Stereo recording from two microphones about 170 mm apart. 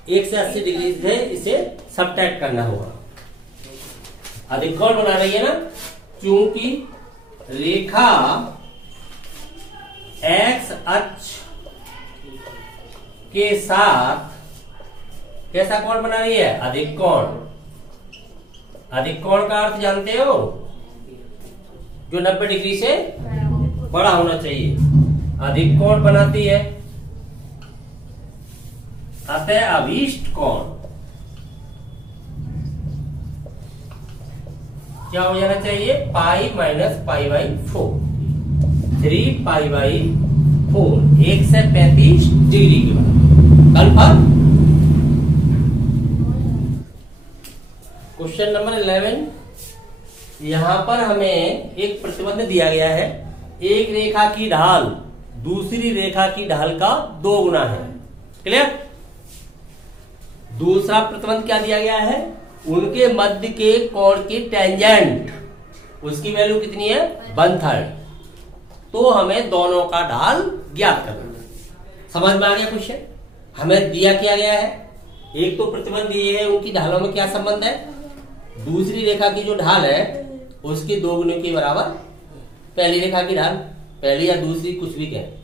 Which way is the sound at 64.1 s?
5° right (ahead or behind).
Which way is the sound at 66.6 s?
5° right (ahead or behind).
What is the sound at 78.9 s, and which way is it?
Speech, 30° left (ahead or behind).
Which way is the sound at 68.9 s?
5° right (ahead or behind).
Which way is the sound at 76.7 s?
30° left (ahead or behind).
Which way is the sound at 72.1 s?
30° left (ahead or behind).